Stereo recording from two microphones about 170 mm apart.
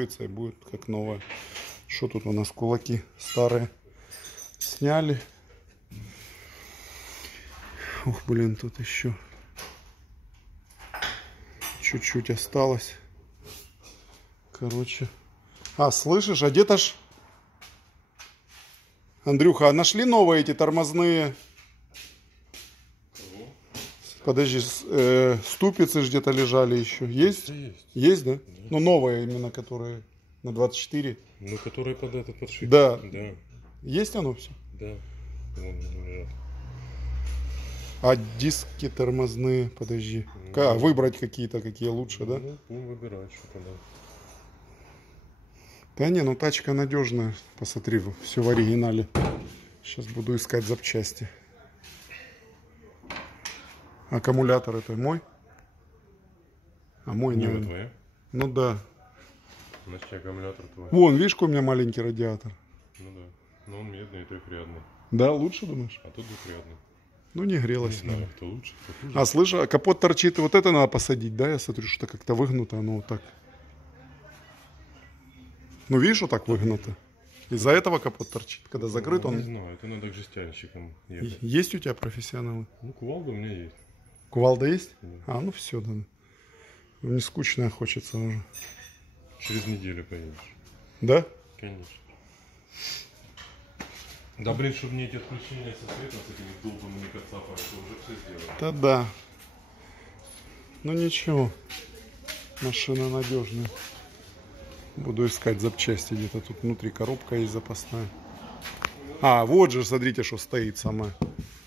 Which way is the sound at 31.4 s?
75° left (ahead or behind).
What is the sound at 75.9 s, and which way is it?
Speech, 20° left (ahead or behind).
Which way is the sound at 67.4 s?
10° left (ahead or behind).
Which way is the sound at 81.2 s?
10° left (ahead or behind).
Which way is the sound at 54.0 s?
15° left (ahead or behind).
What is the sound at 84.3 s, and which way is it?
Speech, 20° left (ahead or behind).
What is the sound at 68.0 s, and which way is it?
Speech, 60° left (ahead or behind).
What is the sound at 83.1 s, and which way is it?
Speech, 85° left.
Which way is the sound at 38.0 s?
10° left (ahead or behind).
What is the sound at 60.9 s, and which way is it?
Speech, 40° left (ahead or behind).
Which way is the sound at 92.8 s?
70° left (ahead or behind).